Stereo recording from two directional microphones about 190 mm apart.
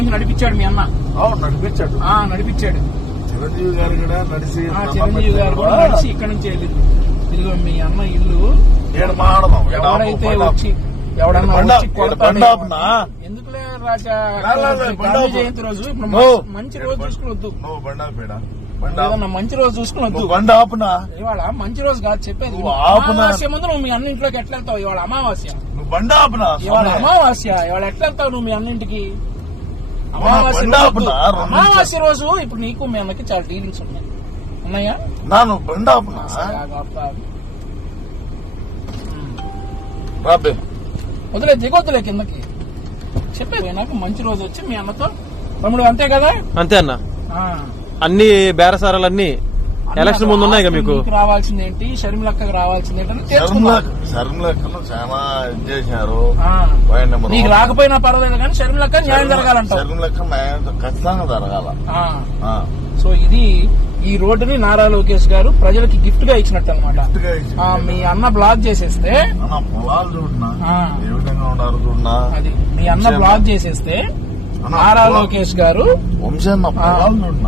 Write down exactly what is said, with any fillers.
నడిపించాడు మీ అన్న. నడిపించాడు నడిపించాడు చిరంజీవి గారు కూడా నడిచి చిరంజీవి గారు కూడా నడిచి ఇక్కడ నుంచి వెళ్ళింది. ఇదిగో మీ అన్న ఇల్లు ఎవరైతే వచ్చి ఎవడన్నా వచ్చి ఎందుకులే రాజా జయంతి రోజు మంచి రోజు చూసుకుని వద్దు. మంచి రోజు చూసుకుని వద్దు. బండి ఆపునా ఇవాళ మంచి రోజు కాదు చెప్పేది. అమావాస్య ముందు నువ్వు మీ అన్న ఇంట్లోకి ఎట్లా వెళ్తావు? ఇవాళ అమావాస్య. బండి ఆపునా ఇవాళ అమావాస్య. ఇవాళ ఎట్లా వెళ్తావు నువ్వు మీ అన్నింటికి? అమావాస్య అమావాస్య రోజు ఇప్పుడు నీకు మీ అన్నకి చాలా డీలింగ్స్ ఉన్నాయి ఉన్నాయా? నాను బండి ఆపునా వదిలే దిగొద్దులే కిందకి చెప్పేది. నాకు మంచి రోజు వచ్చి మీ అన్నతో తమ్ముడు అంతే కదా? అంతే అన్న. అన్ని బేరసారాలన్నీ ఎలక్షన్ ముందు ఉన్నాయి కదా. మీకు రావాల్సింది ఏంటి? షర్మిలక్కకి రావాల్సింది ఏంటంటే చాలా చేశారు. నీకు రాకపోయినా పర్వాలేదు కానీ షర్మిలక్క న్యాయం జరగాలంట. షర్మిలక్క ఖచ్చితంగా జరగాల. సో ఇది ఈ రోడ్డుని నారా లోకేష్ గారు ప్రజలకి గిఫ్ట్ గా ఇచ్చినట్టు అనమాట. మీ అన్న బ్లాక్ చేసేస్తే అది మీ అన్న బ్లాక్ చేసేస్తే నారా లోకేష్ గారు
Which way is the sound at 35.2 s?
Centre (ahead or behind).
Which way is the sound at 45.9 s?
40° right (ahead or behind).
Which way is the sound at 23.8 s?
40° right (ahead or behind).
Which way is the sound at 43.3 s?
40° right (ahead or behind).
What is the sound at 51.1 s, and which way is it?
Speech, 40° right (ahead or behind).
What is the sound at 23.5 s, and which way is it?
Speech, 25° right (ahead or behind).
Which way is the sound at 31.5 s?
25° right (ahead or behind).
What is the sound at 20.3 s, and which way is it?
A man's voice, 10° left (ahead or behind).